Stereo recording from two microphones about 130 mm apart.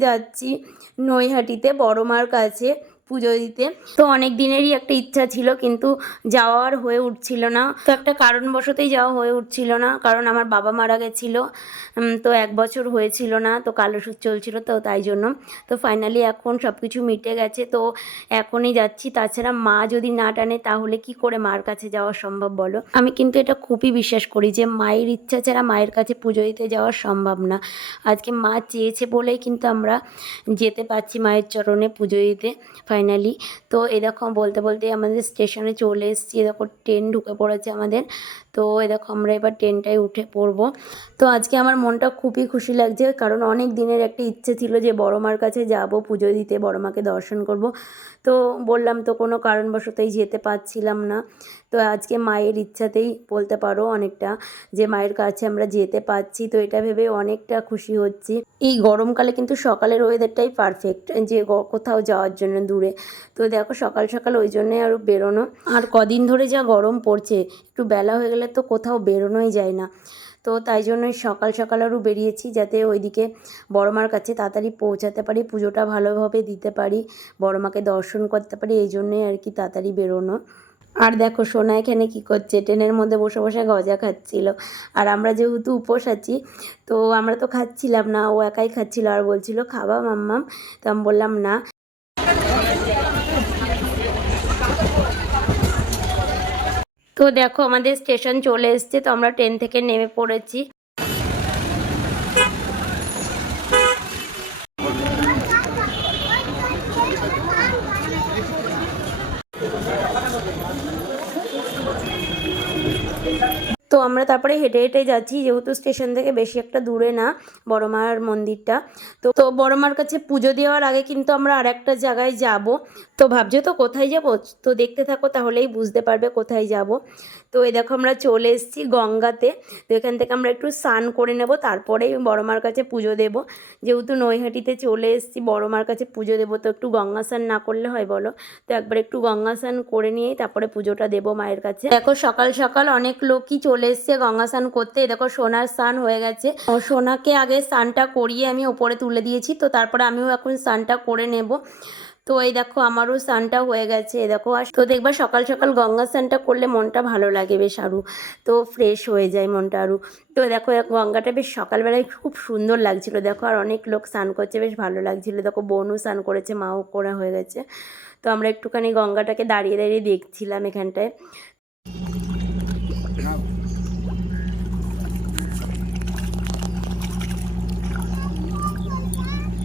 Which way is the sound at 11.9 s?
15° right (ahead or behind).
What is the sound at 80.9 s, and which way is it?
A woman's voice, 35° right (ahead or behind).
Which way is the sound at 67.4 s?
30° right (ahead or behind).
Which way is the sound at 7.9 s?
35° right (ahead or behind).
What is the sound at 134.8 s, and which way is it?
A woman's voice, 15° right (ahead or behind).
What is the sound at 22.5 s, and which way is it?
A woman's voice, 25° right (ahead or behind).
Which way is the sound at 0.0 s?
25° right (ahead or behind).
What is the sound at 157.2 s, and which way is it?
A woman's voice, 35° right (ahead or behind).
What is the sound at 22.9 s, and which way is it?
A woman's voice, 45° right (ahead or behind).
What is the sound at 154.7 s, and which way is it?
A woman's voice, 35° right (ahead or behind).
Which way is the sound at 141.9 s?
35° right (ahead or behind).